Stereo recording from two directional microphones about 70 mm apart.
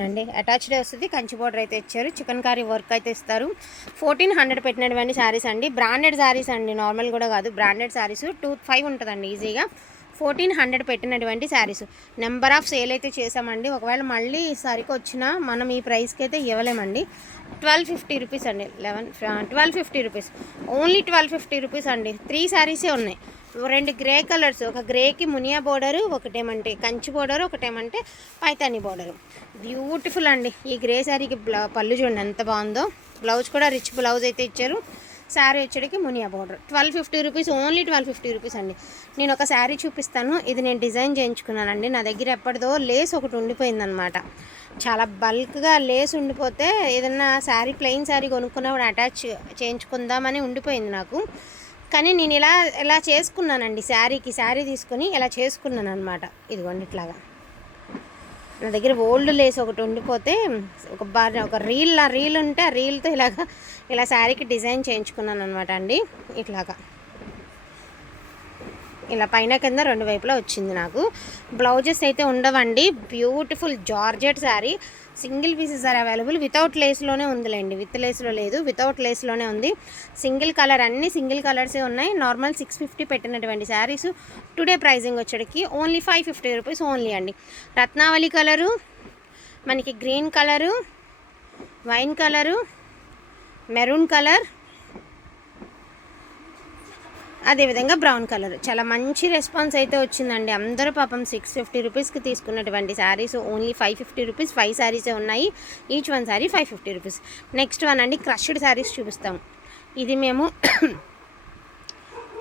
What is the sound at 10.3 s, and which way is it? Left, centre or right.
A woman's voice, centre.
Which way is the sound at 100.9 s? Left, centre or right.
Left.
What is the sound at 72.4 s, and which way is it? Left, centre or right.
A woman's voice, centre.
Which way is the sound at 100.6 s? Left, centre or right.
Centre.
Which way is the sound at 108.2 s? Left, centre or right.
Left.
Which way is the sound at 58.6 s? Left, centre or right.
Left.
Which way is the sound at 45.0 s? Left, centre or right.
Left.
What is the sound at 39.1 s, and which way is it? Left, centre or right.
A woman's voice, left.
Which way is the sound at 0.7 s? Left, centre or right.
Left.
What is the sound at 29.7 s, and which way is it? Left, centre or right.
A woman's voice, left.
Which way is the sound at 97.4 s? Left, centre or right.
Left.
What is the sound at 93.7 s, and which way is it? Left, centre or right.
Speech, left.